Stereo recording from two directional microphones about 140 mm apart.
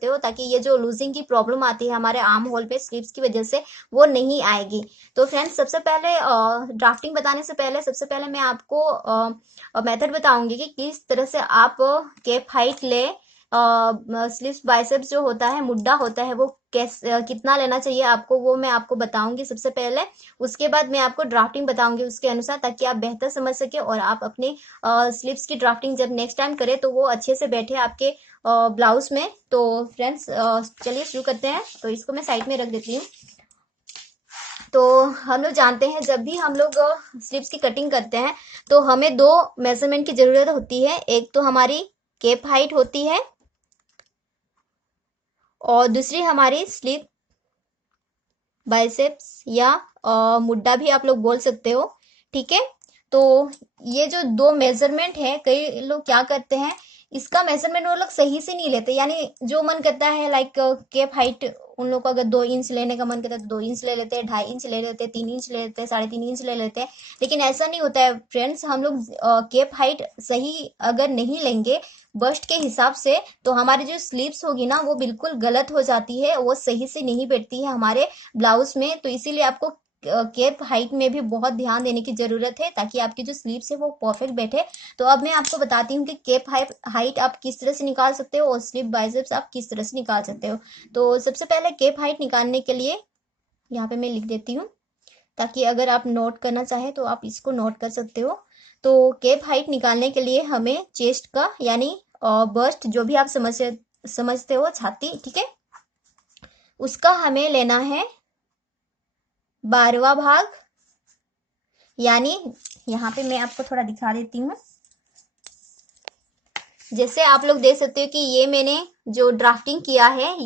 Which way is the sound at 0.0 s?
20° right (ahead or behind).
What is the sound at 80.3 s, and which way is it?
A woman's voice, 30° right (ahead or behind).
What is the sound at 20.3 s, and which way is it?
A woman's voice, 15° right (ahead or behind).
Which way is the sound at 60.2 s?
35° right (ahead or behind).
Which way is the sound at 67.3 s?
30° right (ahead or behind).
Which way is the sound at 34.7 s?
20° right (ahead or behind).